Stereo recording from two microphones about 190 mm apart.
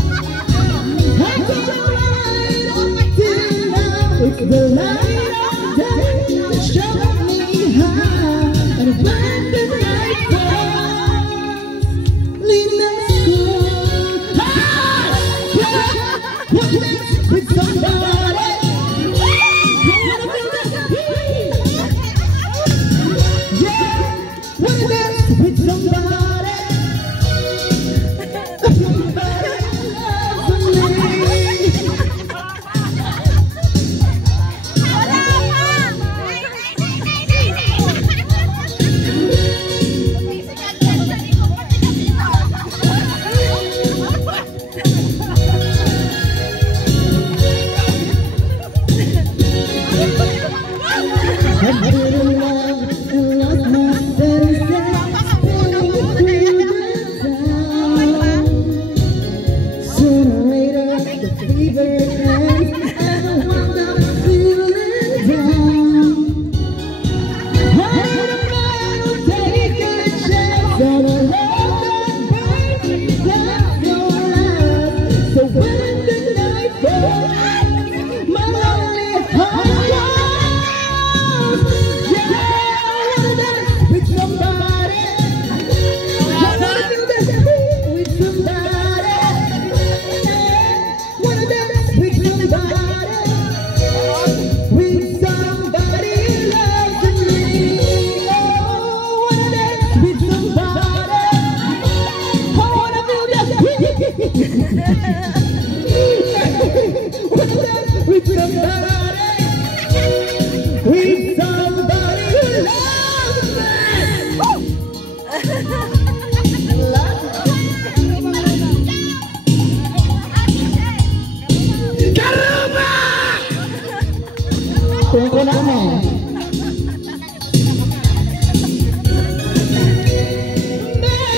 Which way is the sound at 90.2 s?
60° left (ahead or behind).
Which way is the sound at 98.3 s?
45° left (ahead or behind).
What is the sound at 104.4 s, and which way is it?
Music, centre (ahead or behind).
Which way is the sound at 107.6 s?
55° left (ahead or behind).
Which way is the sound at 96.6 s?
65° left (ahead or behind).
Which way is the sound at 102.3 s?
25° left (ahead or behind).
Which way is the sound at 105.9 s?
50° left (ahead or behind).